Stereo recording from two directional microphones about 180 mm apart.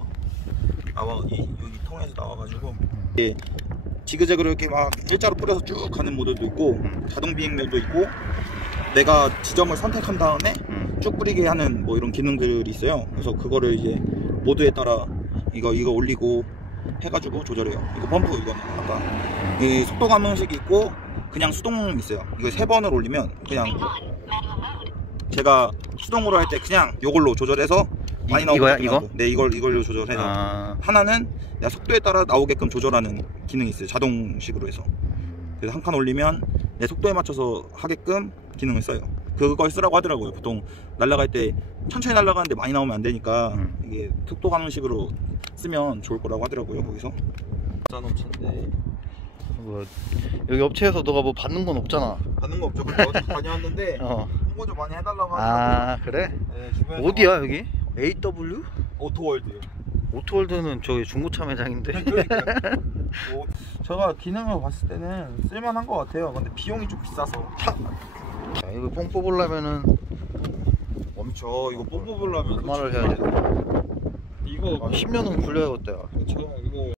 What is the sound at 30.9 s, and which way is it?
Speech, 40° right (ahead or behind).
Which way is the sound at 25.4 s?
30° right (ahead or behind).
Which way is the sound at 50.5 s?
30° right (ahead or behind).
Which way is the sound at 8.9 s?
25° right (ahead or behind).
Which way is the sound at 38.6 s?
45° right (ahead or behind).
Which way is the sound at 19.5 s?
30° right (ahead or behind).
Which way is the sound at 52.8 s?
15° right (ahead or behind).